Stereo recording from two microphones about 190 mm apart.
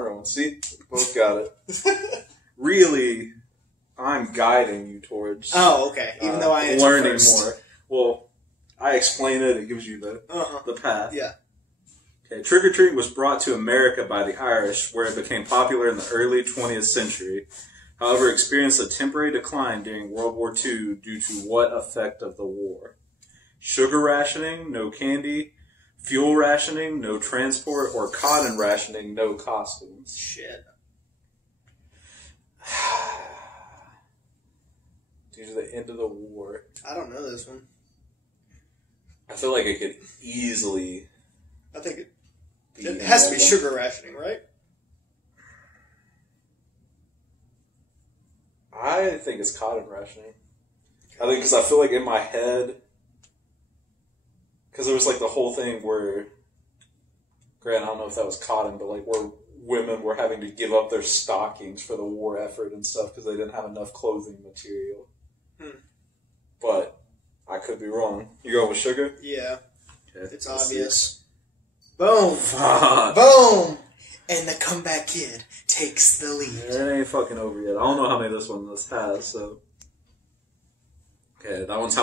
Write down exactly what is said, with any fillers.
See? We both got it. Really, I'm guiding you towards... Oh, okay. Even uh, though I answer learning first. More. Well, I explain it. It gives you the, uh-huh. the path. Yeah. Okay. Trick-or-treating was brought to America by the Irish, where it became popular in the early twentieth century. However, it experienced a temporary decline during World War Two due to what effect of the war? Sugar rationing, no candy. Fuel rationing, no transport, or cotton rationing, no costumes. Shit. Due to the end of the war. I don't know this one. I feel like it could easily... I think it, it has to be sugar rationing, right? I think it's cotton rationing. I think because I feel like in my head... Because there was, like, the whole thing where, Grant, I don't know if that was cotton, but, like, where women were having to give up their stockings for the war effort and stuff because they didn't have enough clothing material. Hmm. But I could be wrong. You going with sugar? Yeah. Okay. It's obvious. Boom! Boom! And the comeback kid takes the lead. Yeah, it ain't fucking over yet. I don't know how many this one this has, so... Okay, that one's how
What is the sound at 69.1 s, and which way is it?
Speech, 10° left (ahead or behind).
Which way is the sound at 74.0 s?
15° left (ahead or behind).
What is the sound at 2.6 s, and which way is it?
Speech, 10° right (ahead or behind).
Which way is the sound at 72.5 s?
15° right (ahead or behind).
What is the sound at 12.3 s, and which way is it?
Speech, 10° right (ahead or behind).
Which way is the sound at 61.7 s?
10° right (ahead or behind).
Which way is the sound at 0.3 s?
5° right (ahead or behind).